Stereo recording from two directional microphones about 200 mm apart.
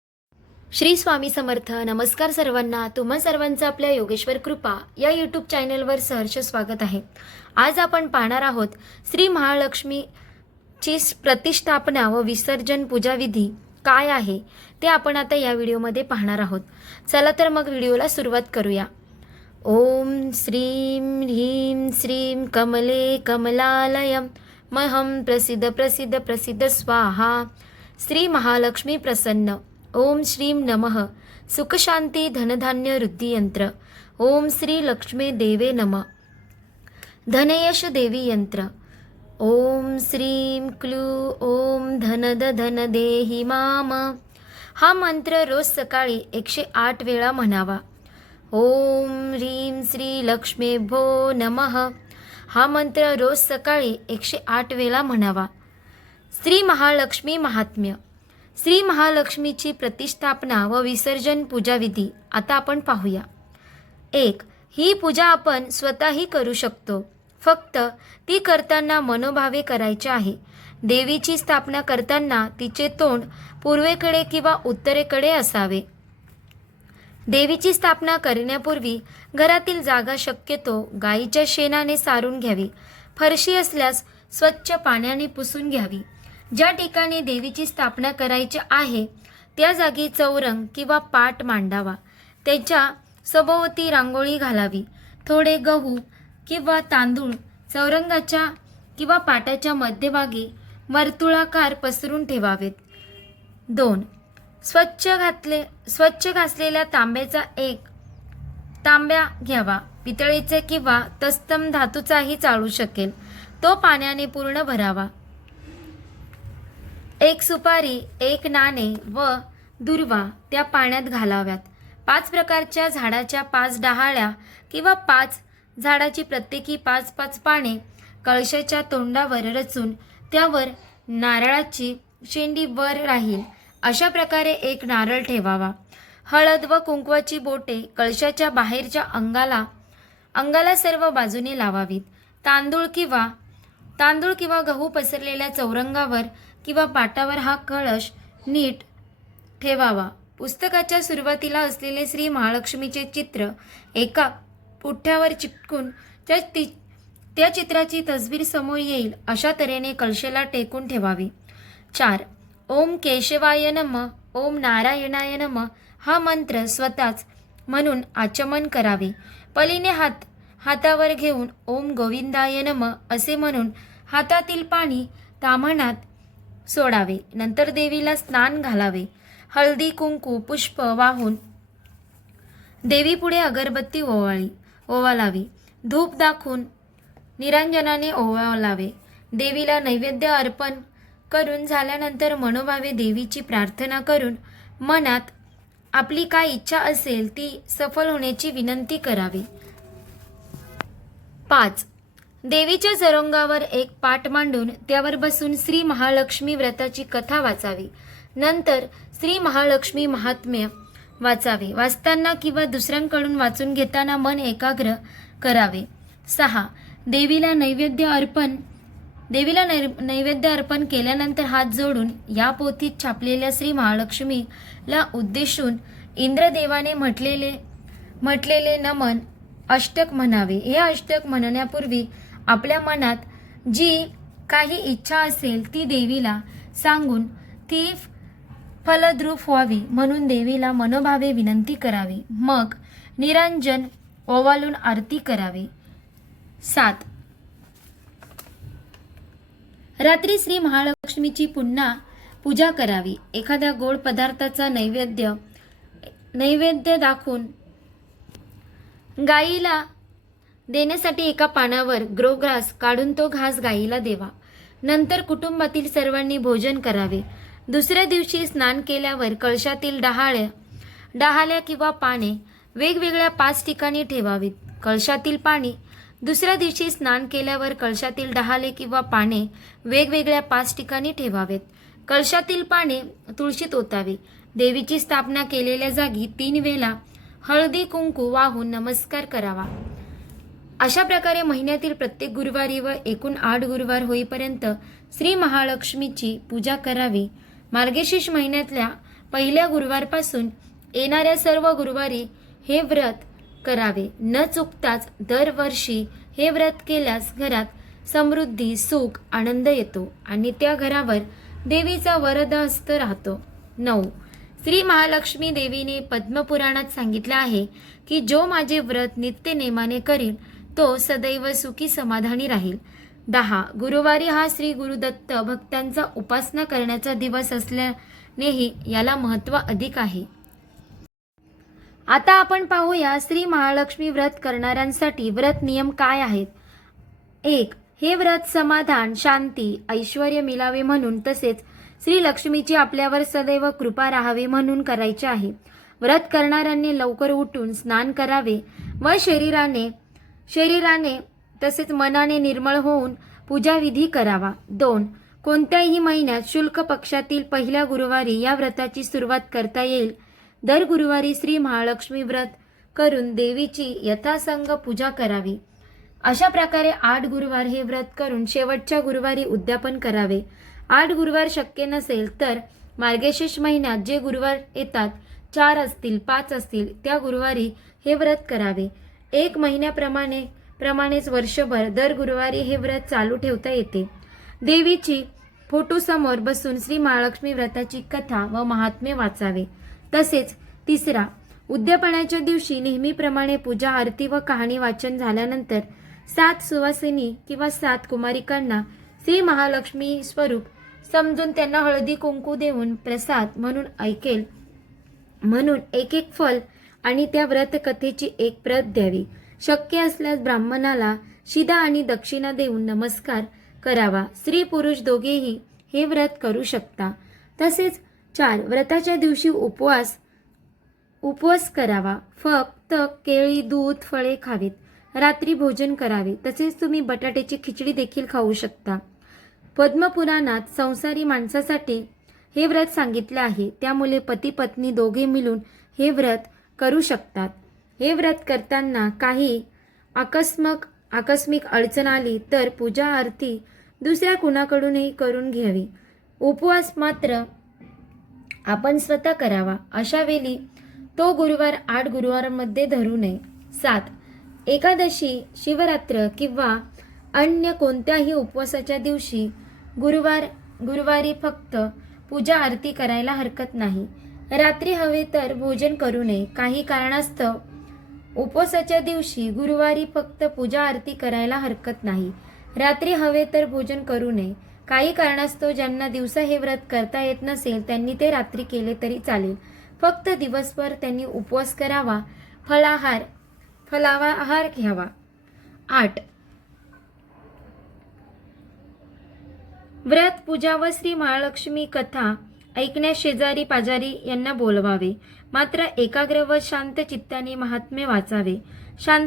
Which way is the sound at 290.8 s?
Centre (ahead or behind).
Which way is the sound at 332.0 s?
5° right (ahead or behind).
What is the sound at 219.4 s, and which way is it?
A woman's voice, 5° left (ahead or behind).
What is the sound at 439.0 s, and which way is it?
A woman's voice, 10° right (ahead or behind).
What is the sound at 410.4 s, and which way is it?
A woman's voice, 15° right (ahead or behind).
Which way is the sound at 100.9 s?
5° left (ahead or behind).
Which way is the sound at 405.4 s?
10° right (ahead or behind).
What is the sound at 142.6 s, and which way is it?
A woman's voice, centre (ahead or behind).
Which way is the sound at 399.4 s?
5° right (ahead or behind).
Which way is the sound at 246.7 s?
5° left (ahead or behind).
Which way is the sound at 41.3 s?
15° left (ahead or behind).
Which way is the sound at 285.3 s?
Centre (ahead or behind).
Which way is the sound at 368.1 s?
10° right (ahead or behind).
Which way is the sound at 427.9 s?
10° right (ahead or behind).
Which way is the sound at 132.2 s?
Centre (ahead or behind).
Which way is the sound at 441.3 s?
15° right (ahead or behind).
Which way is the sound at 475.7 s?
5° right (ahead or behind).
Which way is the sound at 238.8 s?
10° right (ahead or behind).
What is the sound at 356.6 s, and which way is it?
A woman's voice, 10° right (ahead or behind).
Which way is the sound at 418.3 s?
15° right (ahead or behind).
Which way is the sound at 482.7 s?
Centre (ahead or behind).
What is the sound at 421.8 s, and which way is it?
A woman's voice, 10° right (ahead or behind).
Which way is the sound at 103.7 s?
Centre (ahead or behind).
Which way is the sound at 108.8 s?
Centre (ahead or behind).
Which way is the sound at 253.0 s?
5° left (ahead or behind).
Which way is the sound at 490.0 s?
5° left (ahead or behind).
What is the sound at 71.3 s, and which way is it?
A woman's voice, centre (ahead or behind).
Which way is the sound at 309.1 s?
Centre (ahead or behind).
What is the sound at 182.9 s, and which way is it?
A woman's voice, centre (ahead or behind).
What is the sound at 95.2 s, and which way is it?
A woman's voice, 5° left (ahead or behind).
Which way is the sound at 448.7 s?
5° right (ahead or behind).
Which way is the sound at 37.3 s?
Centre (ahead or behind).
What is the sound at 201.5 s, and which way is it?
A woman's voice, centre (ahead or behind).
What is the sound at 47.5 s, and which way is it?
Music, centre (ahead or behind).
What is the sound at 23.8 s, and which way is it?
A woman's voice, centre (ahead or behind).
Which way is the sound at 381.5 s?
5° right (ahead or behind).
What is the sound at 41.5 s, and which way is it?
A woman's voice, 5° right (ahead or behind).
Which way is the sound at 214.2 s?
Centre (ahead or behind).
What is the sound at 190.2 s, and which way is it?
A woman's voice, centre (ahead or behind).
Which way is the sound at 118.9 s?
5° left (ahead or behind).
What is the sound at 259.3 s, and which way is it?
A woman's voice, centre (ahead or behind).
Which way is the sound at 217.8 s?
45° left (ahead or behind).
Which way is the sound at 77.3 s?
Centre (ahead or behind).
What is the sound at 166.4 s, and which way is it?
A woman's voice, centre (ahead or behind).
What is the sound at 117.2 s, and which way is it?
A woman's voice, 5° left (ahead or behind).